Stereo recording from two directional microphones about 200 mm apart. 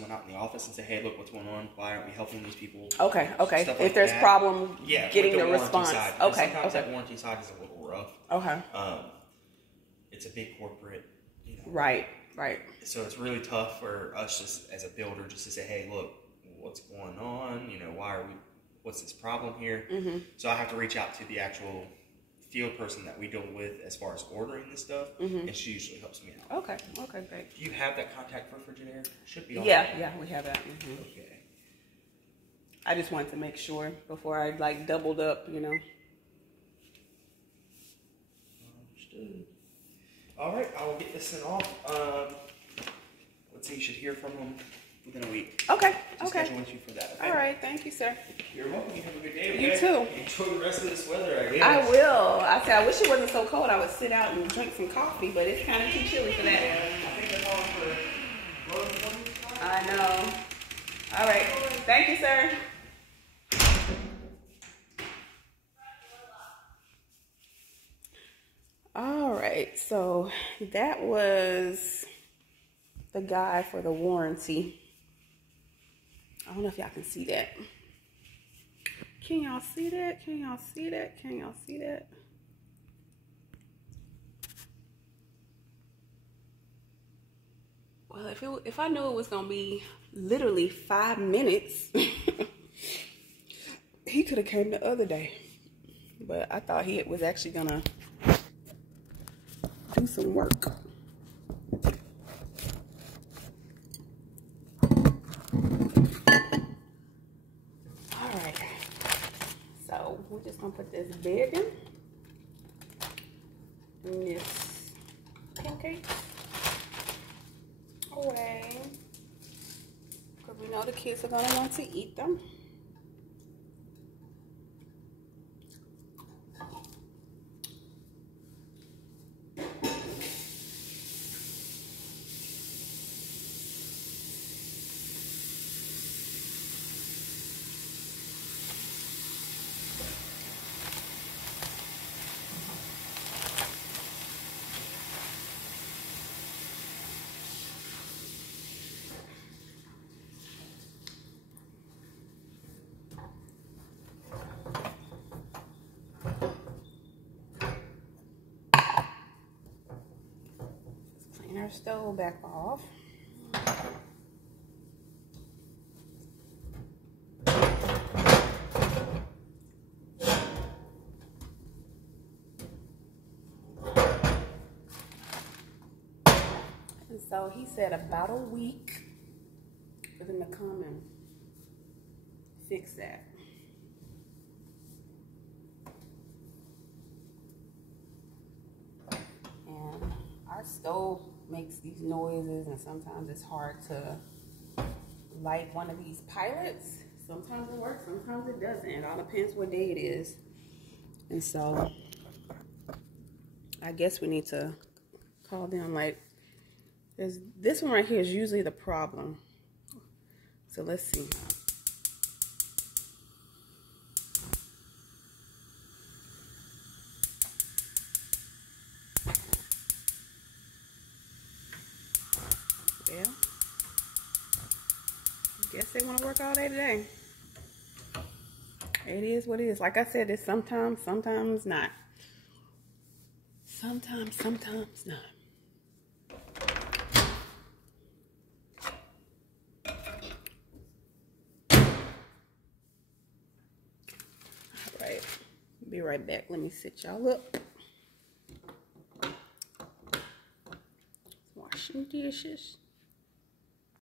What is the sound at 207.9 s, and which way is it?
Speech, 20° left (ahead or behind).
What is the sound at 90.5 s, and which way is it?
Speech, 20° left (ahead or behind).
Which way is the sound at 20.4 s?
5° left (ahead or behind).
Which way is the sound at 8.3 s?
5° left (ahead or behind).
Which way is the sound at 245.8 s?
30° left (ahead or behind).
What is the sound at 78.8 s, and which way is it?
Finger snapping, 10° left (ahead or behind).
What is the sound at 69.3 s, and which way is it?
A woman's voice, 5° left (ahead or behind).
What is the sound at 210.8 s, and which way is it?
Speech, 25° left (ahead or behind).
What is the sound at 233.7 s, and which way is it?
A woman's voice, 40° left (ahead or behind).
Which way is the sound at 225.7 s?
15° left (ahead or behind).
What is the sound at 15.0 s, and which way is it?
Speech, centre (ahead or behind).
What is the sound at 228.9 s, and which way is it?
Speech, 25° left (ahead or behind).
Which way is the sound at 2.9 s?
10° left (ahead or behind).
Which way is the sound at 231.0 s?
10° left (ahead or behind).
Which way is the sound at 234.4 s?
25° left (ahead or behind).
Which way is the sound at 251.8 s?
20° left (ahead or behind).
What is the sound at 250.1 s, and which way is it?
Tick-tock, 20° right (ahead or behind).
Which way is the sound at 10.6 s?
Centre (ahead or behind).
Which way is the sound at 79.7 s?
10° left (ahead or behind).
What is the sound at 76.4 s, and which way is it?
A woman's voice, 15° left (ahead or behind).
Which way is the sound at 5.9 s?
10° left (ahead or behind).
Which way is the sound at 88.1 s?
Centre (ahead or behind).